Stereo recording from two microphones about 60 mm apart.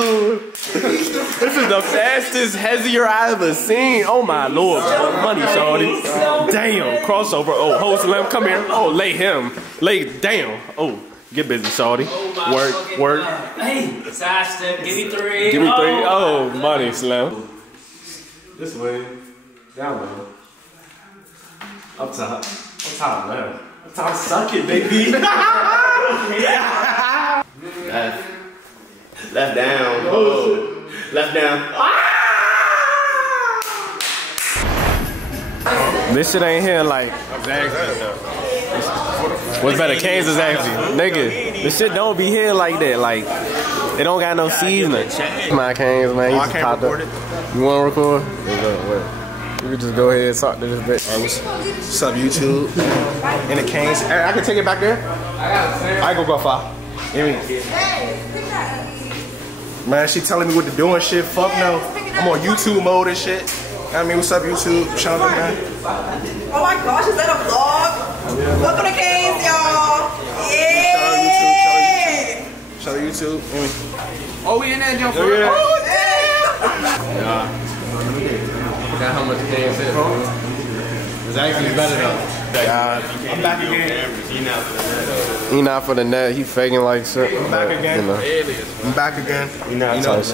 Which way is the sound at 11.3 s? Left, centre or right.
Right.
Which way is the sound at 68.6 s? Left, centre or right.
Centre.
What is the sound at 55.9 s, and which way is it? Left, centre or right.
Speech, centre.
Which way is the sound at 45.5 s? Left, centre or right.
Centre.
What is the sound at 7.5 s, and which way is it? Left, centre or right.
A man's voice, right.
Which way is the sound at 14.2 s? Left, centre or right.
Centre.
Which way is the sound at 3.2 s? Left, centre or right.
Centre.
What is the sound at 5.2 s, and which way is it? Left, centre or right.
A man's voice, right.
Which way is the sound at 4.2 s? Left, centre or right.
Right.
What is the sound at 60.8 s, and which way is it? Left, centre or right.
Speech, right.